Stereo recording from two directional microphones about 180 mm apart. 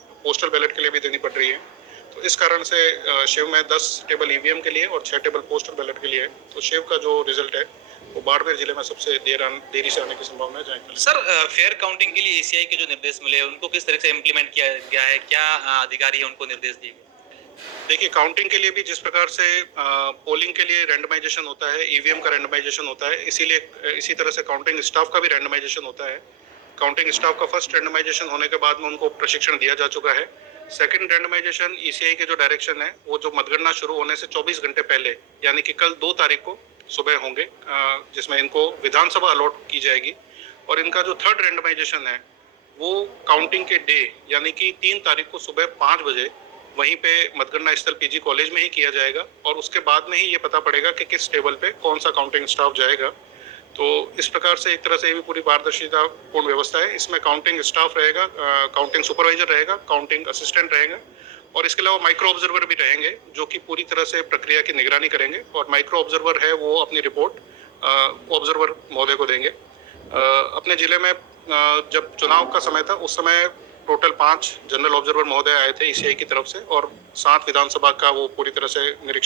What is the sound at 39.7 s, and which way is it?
A man's voice, 35° right (ahead or behind).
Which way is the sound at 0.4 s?
35° right (ahead or behind).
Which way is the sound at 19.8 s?
35° right (ahead or behind).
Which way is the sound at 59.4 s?
30° right (ahead or behind).